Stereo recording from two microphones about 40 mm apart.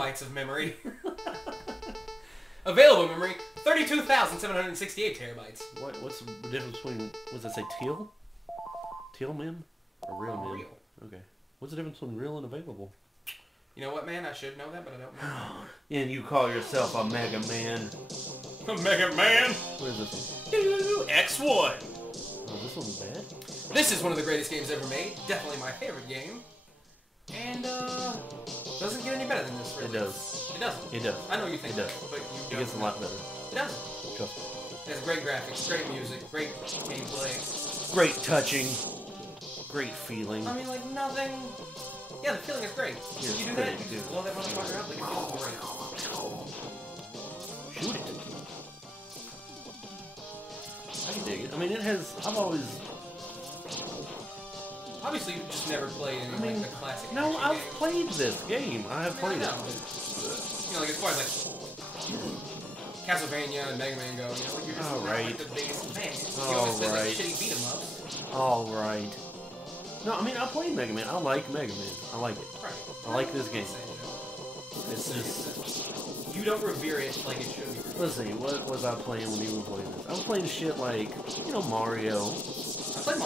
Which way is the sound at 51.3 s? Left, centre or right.
Centre.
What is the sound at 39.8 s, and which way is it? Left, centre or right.
Speech, centre.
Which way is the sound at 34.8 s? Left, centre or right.
Centre.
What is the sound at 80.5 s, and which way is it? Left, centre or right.
Speech, centre.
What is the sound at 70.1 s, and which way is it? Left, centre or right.
Speech, centre.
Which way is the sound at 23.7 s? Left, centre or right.
Centre.